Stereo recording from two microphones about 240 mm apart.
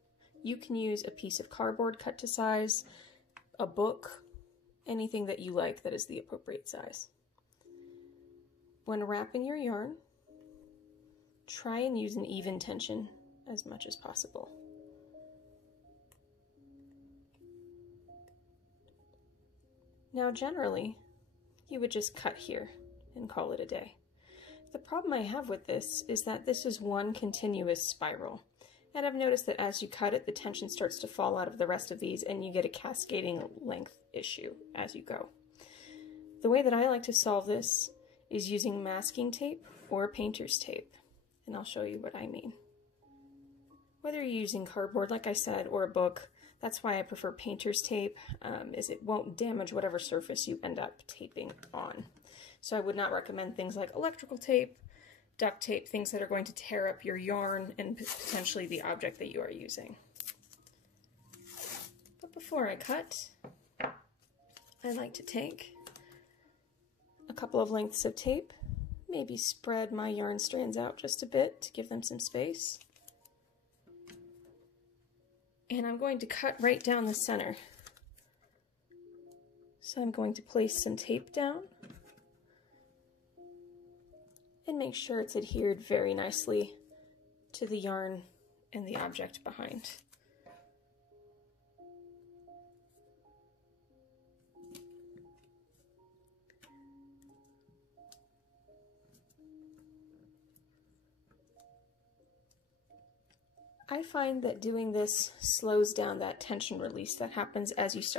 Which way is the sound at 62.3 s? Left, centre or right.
Left.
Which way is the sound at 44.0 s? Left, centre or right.
Left.